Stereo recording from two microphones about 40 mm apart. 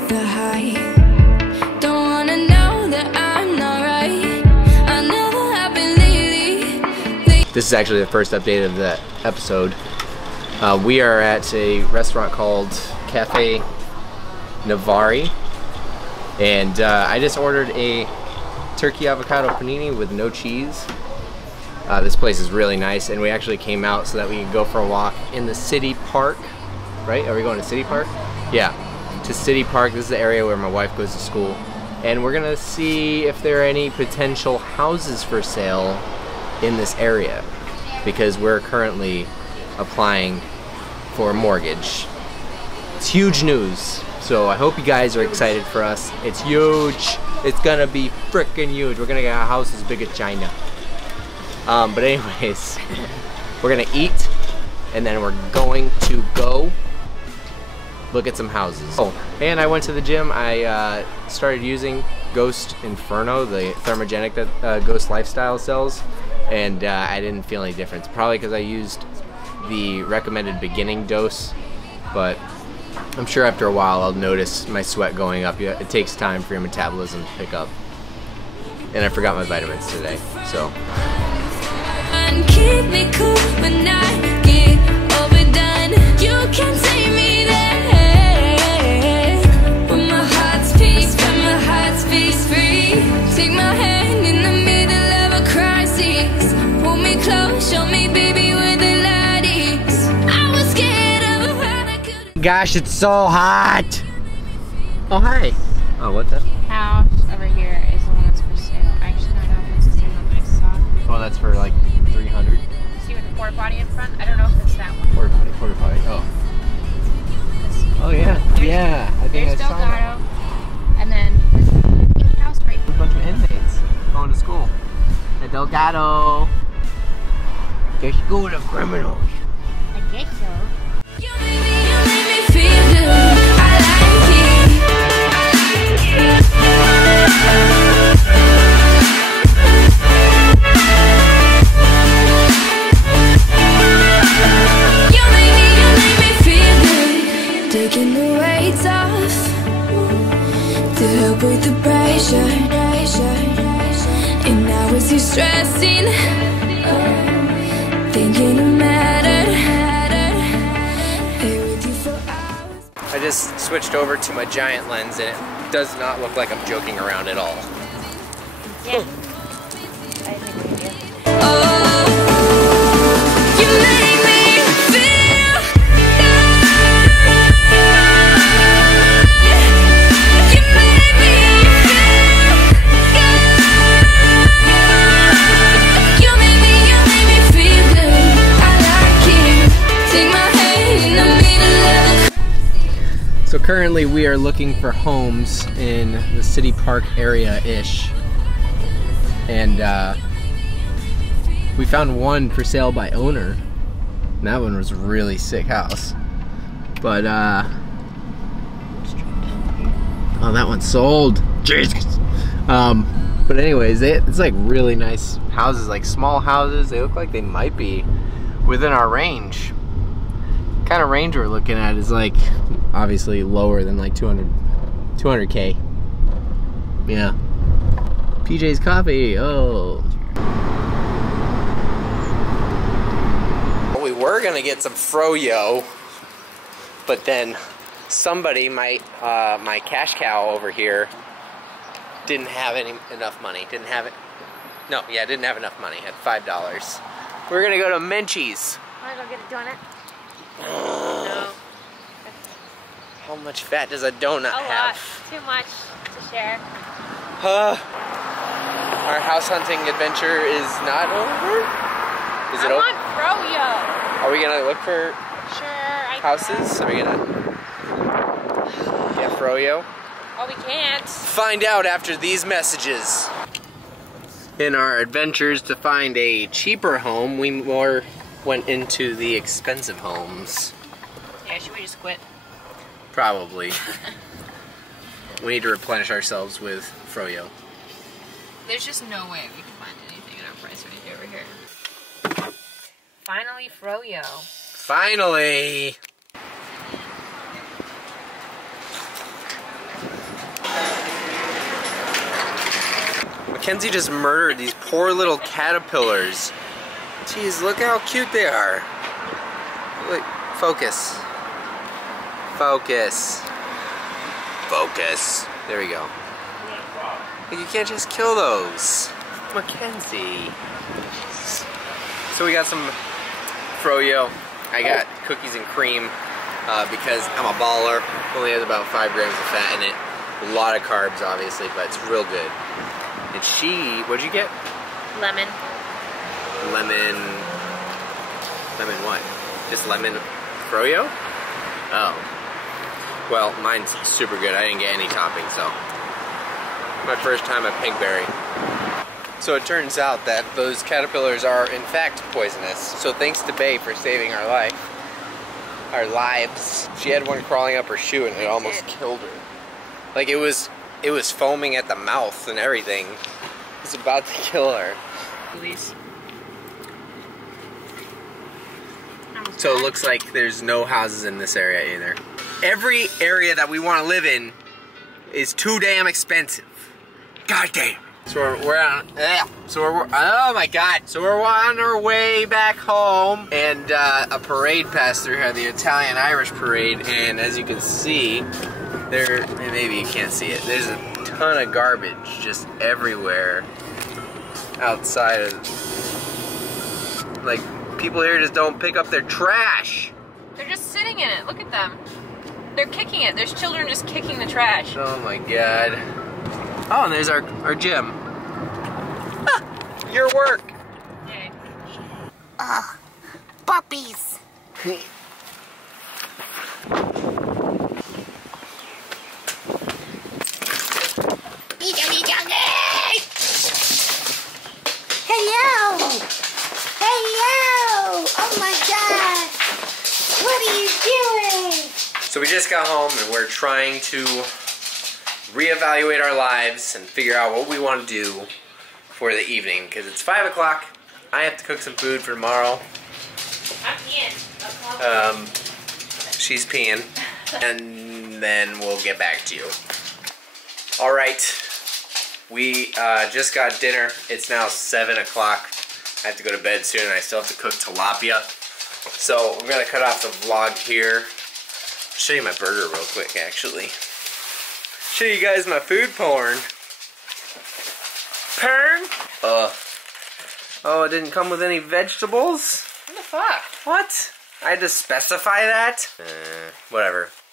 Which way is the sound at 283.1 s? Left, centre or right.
Centre.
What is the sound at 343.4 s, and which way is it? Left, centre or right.
Speech, left.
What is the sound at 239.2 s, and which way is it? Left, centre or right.
Speech, right.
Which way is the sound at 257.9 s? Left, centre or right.
Centre.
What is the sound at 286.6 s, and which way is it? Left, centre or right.
Speech, centre.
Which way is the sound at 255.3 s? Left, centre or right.
Left.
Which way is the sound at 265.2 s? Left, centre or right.
Centre.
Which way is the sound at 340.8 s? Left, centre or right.
Left.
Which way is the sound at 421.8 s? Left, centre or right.
Centre.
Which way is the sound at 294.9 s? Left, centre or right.
Centre.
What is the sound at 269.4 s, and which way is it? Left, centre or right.
Speech, right.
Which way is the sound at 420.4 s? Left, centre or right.
Centre.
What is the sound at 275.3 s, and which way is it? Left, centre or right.
Speech, left.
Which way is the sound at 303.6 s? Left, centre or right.
Centre.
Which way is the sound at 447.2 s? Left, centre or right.
Centre.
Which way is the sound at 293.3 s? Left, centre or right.
Centre.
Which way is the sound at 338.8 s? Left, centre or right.
Left.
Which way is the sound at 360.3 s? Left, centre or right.
Centre.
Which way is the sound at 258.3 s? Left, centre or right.
Left.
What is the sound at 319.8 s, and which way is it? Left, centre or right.
Speech, left.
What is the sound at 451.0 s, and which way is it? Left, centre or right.
Speech, centre.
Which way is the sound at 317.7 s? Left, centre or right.
Centre.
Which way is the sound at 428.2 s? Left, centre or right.
Centre.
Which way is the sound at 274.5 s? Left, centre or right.
Centre.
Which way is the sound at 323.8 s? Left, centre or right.
Left.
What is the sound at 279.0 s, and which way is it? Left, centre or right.
Speech, centre.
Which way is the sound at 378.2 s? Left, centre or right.
Centre.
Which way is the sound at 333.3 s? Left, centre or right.
Left.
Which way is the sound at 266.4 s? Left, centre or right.
Centre.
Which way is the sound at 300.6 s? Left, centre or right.
Centre.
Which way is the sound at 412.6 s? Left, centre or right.
Centre.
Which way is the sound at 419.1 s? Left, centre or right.
Centre.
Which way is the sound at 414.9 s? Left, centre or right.
Left.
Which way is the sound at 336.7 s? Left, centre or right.
Left.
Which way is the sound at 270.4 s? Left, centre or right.
Centre.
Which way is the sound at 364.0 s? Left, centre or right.
Right.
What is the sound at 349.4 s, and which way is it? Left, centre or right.
Speech, centre.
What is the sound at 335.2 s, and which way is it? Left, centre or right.
Speech, centre.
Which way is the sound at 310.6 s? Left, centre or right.
Centre.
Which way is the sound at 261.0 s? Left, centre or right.
Left.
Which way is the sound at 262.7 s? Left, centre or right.
Left.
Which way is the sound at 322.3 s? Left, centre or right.
Left.